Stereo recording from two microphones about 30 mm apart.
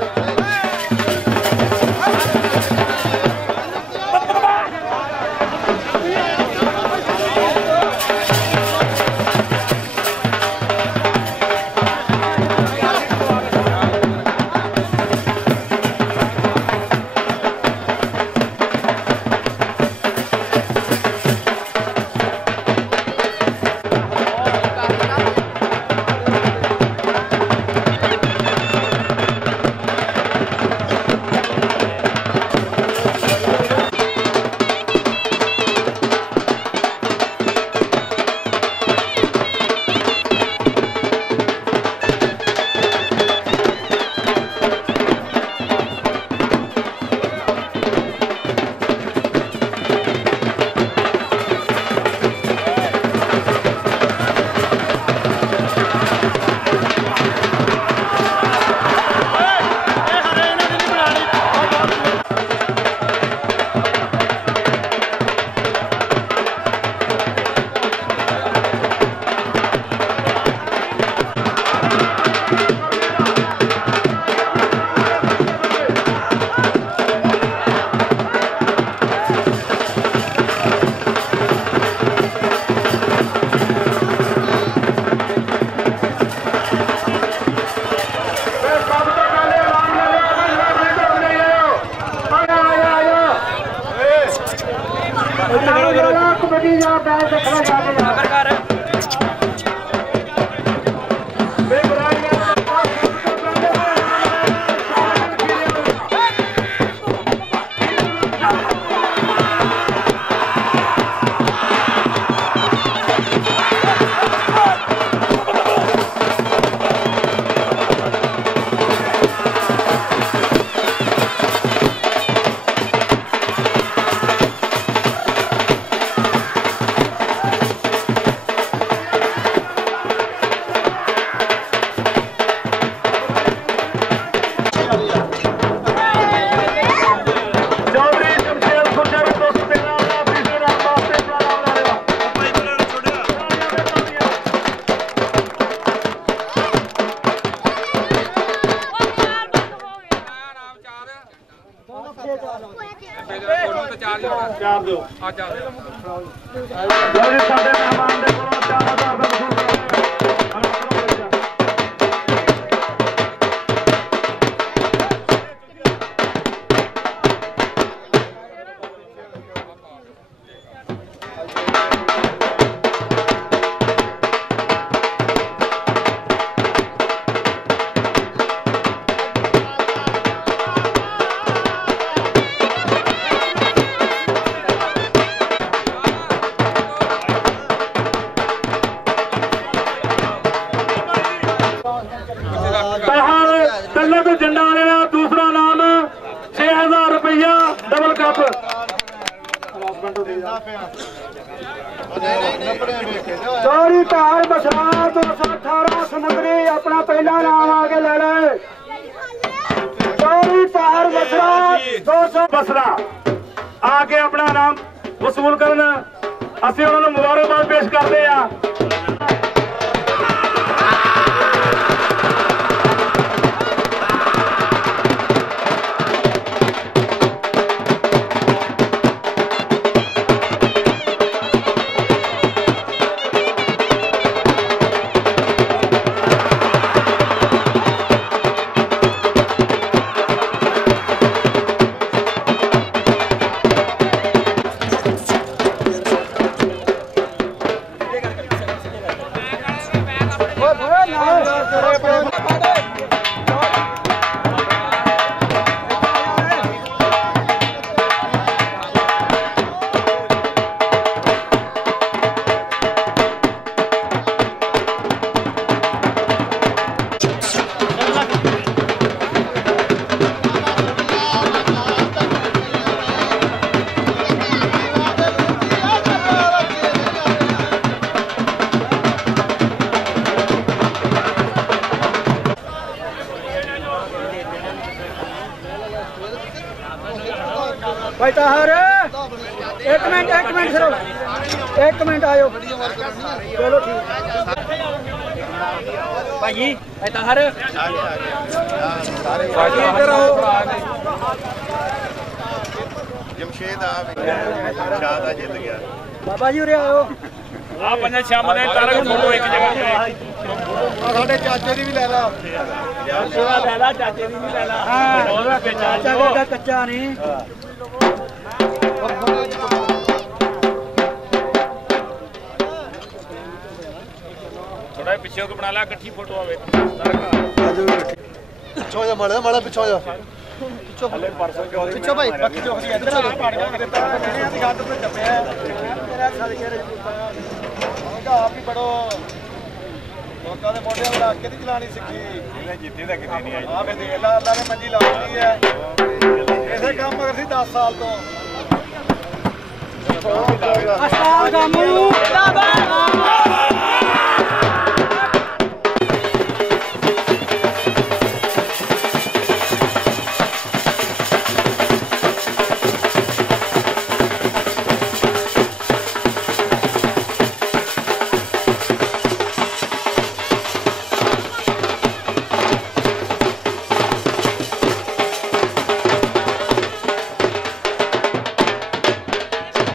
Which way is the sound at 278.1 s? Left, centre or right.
Centre.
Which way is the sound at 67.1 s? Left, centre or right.
Left.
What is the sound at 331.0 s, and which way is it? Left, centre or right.
A man's voice, left.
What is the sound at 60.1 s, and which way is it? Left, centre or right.
Music, left.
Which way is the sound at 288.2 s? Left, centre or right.
Left.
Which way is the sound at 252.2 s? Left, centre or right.
Left.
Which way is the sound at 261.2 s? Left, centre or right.
Left.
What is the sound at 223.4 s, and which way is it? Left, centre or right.
Fireworks, left.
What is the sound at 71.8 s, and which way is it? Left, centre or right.
Music, left.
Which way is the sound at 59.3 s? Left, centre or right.
Left.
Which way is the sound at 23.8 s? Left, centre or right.
Left.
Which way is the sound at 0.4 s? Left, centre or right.
Left.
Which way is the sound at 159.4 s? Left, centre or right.
Centre.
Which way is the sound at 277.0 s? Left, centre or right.
Centre.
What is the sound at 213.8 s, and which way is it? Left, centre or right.
A man's voice, left.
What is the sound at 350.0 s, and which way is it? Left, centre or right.
Speech, left.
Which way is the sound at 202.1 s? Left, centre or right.
Left.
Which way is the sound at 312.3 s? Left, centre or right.
Centre.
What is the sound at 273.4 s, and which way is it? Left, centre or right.
Music, centre.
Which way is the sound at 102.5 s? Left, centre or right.
Left.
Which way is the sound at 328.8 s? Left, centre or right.
Centre.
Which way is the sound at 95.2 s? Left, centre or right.
Left.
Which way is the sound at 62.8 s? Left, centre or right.
Left.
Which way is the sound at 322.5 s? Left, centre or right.
Centre.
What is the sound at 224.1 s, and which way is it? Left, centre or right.
Music, left.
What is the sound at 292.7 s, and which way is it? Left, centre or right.
Speech, centre.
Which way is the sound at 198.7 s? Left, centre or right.
Left.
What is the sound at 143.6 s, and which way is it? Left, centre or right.
Music, centre.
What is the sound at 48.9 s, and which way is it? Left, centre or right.
Music, centre.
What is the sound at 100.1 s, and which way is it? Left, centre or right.
Music, left.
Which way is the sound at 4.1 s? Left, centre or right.
Left.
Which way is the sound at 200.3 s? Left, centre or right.
Left.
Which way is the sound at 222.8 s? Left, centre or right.
Left.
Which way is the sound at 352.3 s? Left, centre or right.
Left.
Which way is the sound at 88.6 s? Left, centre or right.
Left.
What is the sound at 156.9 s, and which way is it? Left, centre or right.
Speech, centre.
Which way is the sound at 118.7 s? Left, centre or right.
Left.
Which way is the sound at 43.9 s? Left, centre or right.
Left.